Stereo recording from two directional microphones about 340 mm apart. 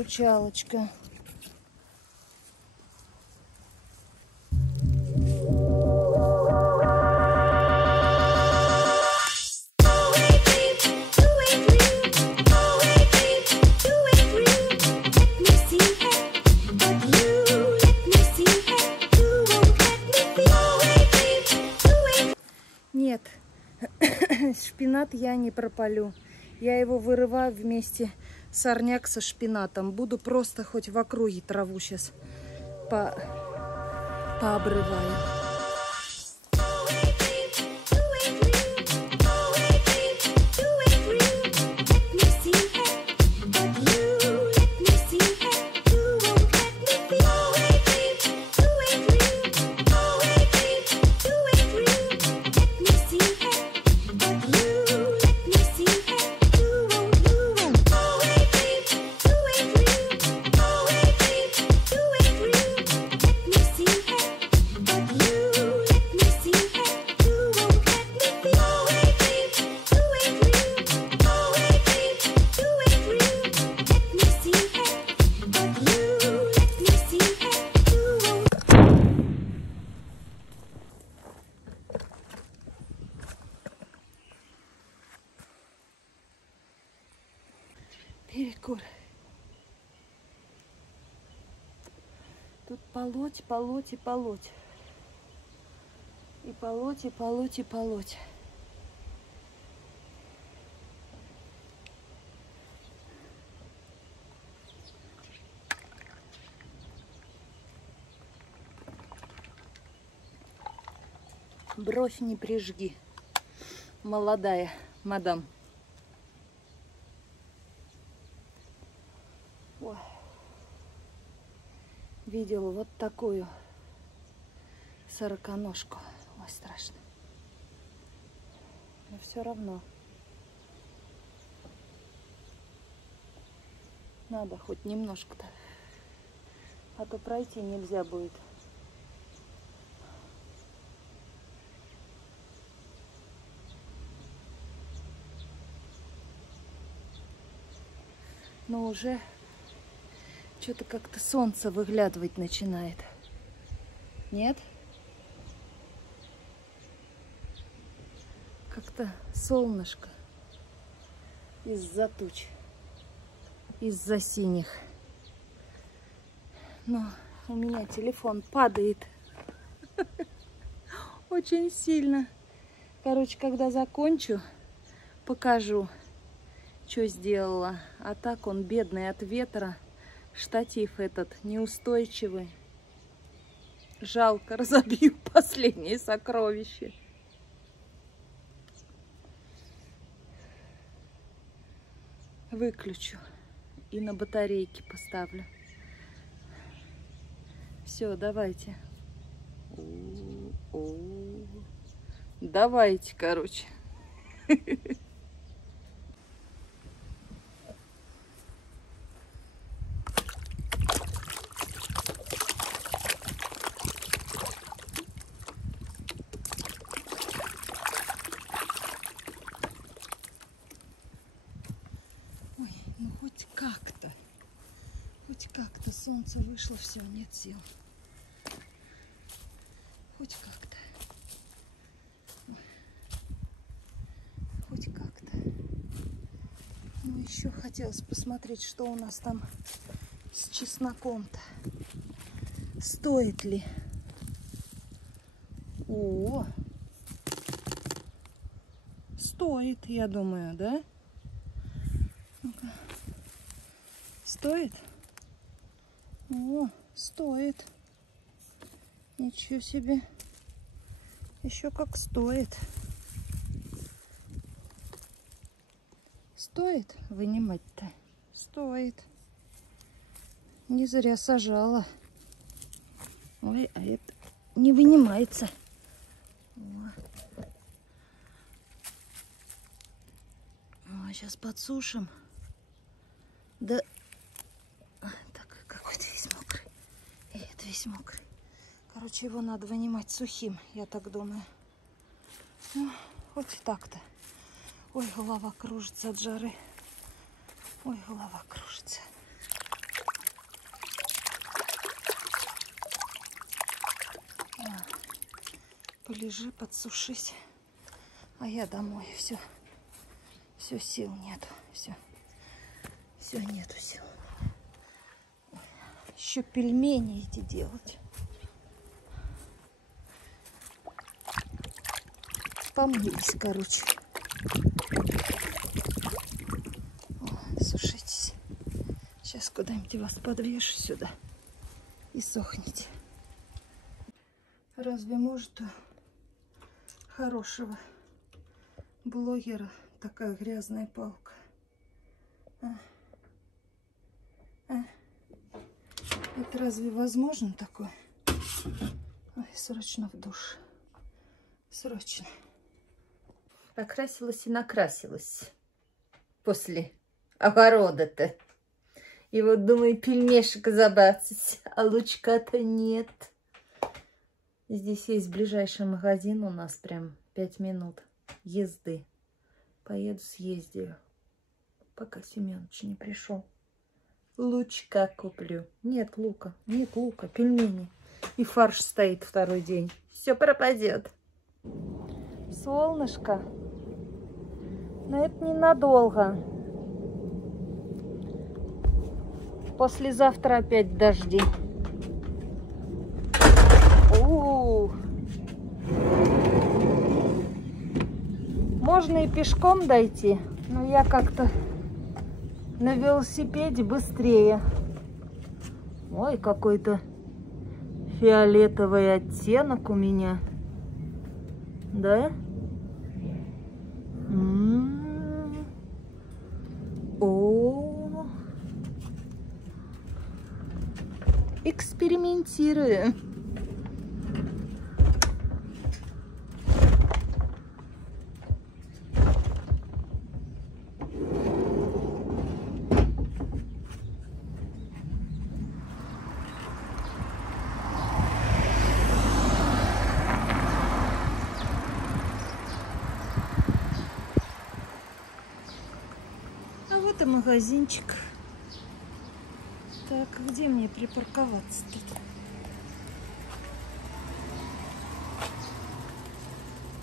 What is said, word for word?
Чалочка. Нет, шпинат я не пропалю. Я его вырываю вместе сорняк со шпинатом. Буду просто хоть в округе траву сейчас по... пообрываю. Перекур. Тут полоть, полоть и полоть. И полоть, и полоть, и полоть. Бровь не прижги, молодая мадам. Ой. Видела вот такую сороконожку. Ой, страшно. Но все равно надо хоть немножко-то, а то пройти нельзя будет. Но уже что-то как-то солнце выглядывать начинает. Нет? Как-то солнышко из-за туч, из-за синих. Но у меня телефон падает очень сильно. Короче, когда закончу, покажу, что сделала. А так он бедный от ветра. Штатив этот неустойчивый. Жалко, разобью последнее сокровище. Выключу и на батарейке поставлю. Все, давайте. Давайте, короче. Как-то, хоть как-то солнце вышло, все, нет сил. Хоть как-то. Хоть как-то. Ну, еще хотелось посмотреть, что у нас там с чесноком-то. Стоит ли? О, стоит, я думаю, да? Ну-ка. Стоит? О, стоит. Ничего себе. Еще как стоит. Стоит вынимать-то? Стоит. Не зря сажала. Ой, а это не вынимается. О. О, сейчас подсушим. Да, так, какой-то весь мокрый. И это весь мокрый. Короче, его надо вынимать сухим, я так думаю. Ну, хоть так-то. Ой, голова кружится от жары. Ой, голова кружится. А, полежи, подсушись. А я домой. Все. Все, сил нету. Все. Все, нету сил. Ой, еще пельмени эти делать. Помылись, короче. О, сушитесь. Сейчас куда-нибудь вас подвешу сюда и сохните. Разве может у хорошего блогера такая грязная палка? А? А? Это разве возможно такое? Ой, срочно в душ. Срочно. Накрасилась и накрасилась после огорода-то. И вот думаю, пельмешек забацать, а лучка-то нет. Здесь есть ближайший магазин у нас, прям пять минут езды. Поеду съездию, пока Семенович не пришел. Лучка куплю. Нет лука, нет лука, пельмени. И фарш стоит второй день. Все пропадет. Солнышко. Но это ненадолго. Послезавтра опять дожди. У-у-у. Можно и пешком дойти, но я как-то на велосипеде быстрее. Ой, какой-то фиолетовый оттенок у меня. Да? М-м-м. О, экспериментирую. Это магазинчик. Так, где мне припарковаться тут?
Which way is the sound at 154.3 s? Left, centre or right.
Left.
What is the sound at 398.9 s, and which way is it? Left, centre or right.
Speech, centre.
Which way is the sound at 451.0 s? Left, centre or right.
Left.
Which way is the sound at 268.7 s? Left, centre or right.
Centre.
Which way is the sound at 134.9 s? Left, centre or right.
Centre.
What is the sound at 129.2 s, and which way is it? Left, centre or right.
Speech, centre.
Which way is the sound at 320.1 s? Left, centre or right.
Centre.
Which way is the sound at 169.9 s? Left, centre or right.
Centre.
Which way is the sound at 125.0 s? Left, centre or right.
Centre.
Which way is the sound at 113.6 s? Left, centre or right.
Centre.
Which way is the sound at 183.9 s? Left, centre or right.
Centre.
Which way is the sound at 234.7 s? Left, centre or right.
Centre.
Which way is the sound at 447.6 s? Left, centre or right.
Centre.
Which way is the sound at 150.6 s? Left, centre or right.
Centre.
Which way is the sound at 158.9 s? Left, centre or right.
Centre.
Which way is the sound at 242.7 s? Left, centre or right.
Centre.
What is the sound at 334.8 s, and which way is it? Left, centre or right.
Speech, centre.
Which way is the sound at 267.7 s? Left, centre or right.
Centre.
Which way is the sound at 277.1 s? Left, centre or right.
Centre.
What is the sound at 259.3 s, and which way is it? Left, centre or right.
Speech, centre.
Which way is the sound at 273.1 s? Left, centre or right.
Centre.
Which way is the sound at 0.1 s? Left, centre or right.
Centre.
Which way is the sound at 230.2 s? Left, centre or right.
Centre.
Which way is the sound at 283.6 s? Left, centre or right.
Centre.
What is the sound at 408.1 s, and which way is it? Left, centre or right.
Speech, centre.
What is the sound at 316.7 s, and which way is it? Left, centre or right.
A woman's voice, centre.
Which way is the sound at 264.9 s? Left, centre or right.
Centre.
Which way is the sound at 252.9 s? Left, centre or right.
Centre.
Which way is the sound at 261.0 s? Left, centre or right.
Centre.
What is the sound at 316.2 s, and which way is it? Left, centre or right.
Speech, right.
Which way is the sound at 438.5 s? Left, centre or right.
Right.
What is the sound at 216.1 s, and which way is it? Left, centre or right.
Boat, centre.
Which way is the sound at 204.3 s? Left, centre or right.
Centre.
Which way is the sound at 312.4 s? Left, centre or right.
Centre.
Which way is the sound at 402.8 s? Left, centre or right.
Centre.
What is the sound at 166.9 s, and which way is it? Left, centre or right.
A woman's voice, centre.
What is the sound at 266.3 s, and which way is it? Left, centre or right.
Speech, centre.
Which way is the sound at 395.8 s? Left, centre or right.
Right.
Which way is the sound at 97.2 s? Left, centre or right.
Centre.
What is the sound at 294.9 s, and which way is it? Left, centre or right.
Speech, centre.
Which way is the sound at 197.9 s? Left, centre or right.
Centre.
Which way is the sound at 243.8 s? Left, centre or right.
Centre.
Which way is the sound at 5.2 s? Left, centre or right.
Centre.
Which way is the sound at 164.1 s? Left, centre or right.
Centre.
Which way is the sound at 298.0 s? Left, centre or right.
Centre.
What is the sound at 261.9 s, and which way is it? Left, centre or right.
Speech, centre.